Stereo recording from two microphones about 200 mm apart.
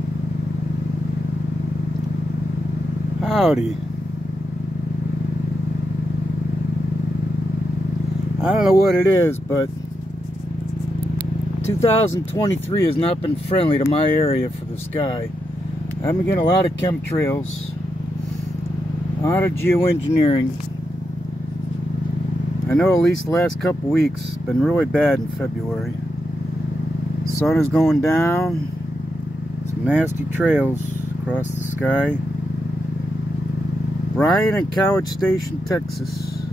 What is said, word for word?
Howdy. I don't know what it is, but two thousand twenty-three has not been friendly to my area for the sky. I've been getting a lot of chemtrails, a lot of geoengineering. I know at least the last couple weeks it's been really bad in February. The sun is going down, some nasty trails across the sky. Bryan in College Station, Texas.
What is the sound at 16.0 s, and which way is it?
Speech, 15° left (ahead or behind).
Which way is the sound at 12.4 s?
25° left (ahead or behind).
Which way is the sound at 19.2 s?
10° left (ahead or behind).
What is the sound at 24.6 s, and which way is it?
Speech, 5° left (ahead or behind).